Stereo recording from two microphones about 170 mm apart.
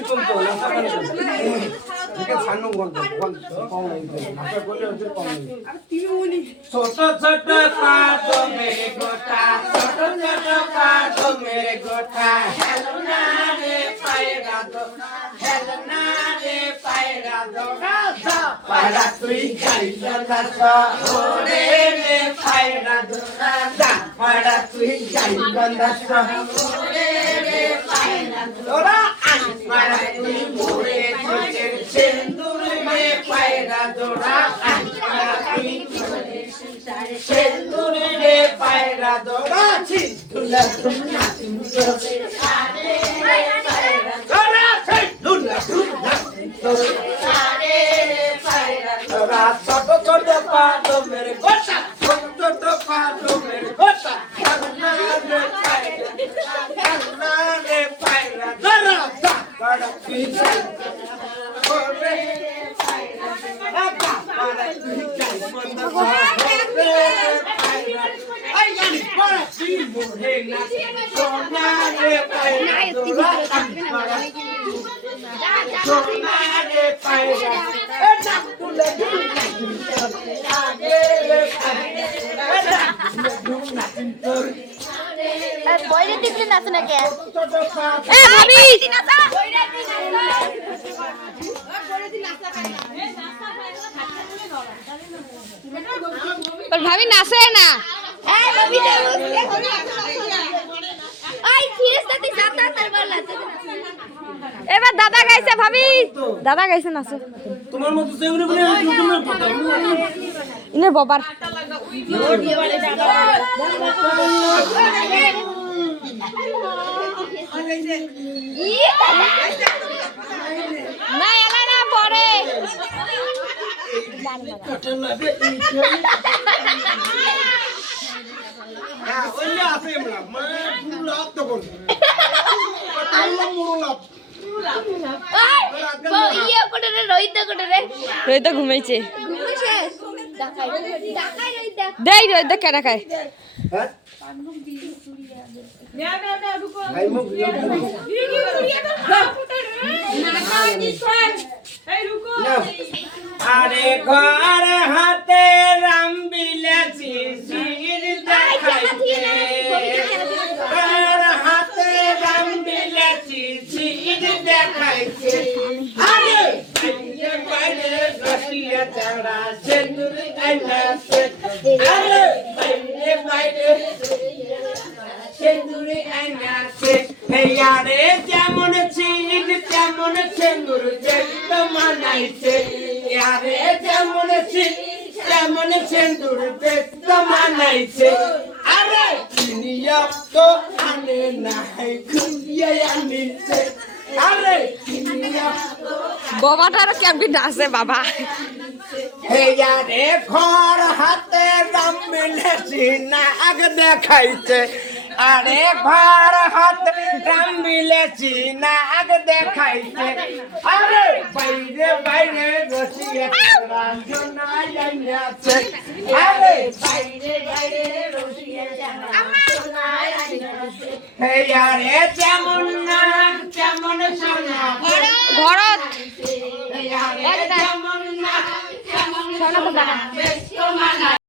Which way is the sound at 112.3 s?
45° right (ahead or behind).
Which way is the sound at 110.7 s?
20° right (ahead or behind).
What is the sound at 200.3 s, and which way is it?
A man's voice, 20° left (ahead or behind).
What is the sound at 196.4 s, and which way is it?
A man's voice, 30° left (ahead or behind).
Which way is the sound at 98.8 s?
30° right (ahead or behind).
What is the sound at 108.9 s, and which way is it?
Speech, 20° left (ahead or behind).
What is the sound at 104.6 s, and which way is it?
A woman's voice, 5° left (ahead or behind).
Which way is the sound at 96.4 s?
15° left (ahead or behind).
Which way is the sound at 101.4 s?
25° right (ahead or behind).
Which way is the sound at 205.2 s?
25° right (ahead or behind).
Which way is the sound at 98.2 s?
35° right (ahead or behind).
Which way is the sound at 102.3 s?
60° right (ahead or behind).